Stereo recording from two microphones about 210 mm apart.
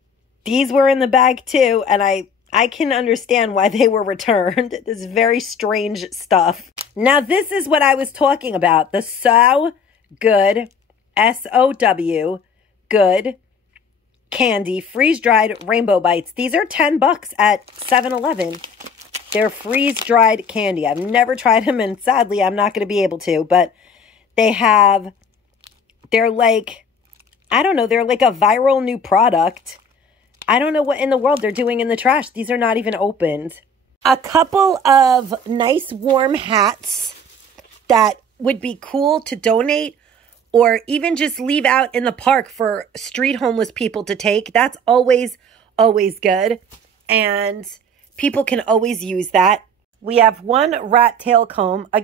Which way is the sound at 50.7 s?
35° right (ahead or behind).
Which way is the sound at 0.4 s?
5° right (ahead or behind).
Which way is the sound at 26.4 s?
5° right (ahead or behind).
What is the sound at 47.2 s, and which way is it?
Speech, 50° right (ahead or behind).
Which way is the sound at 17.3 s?
5° right (ahead or behind).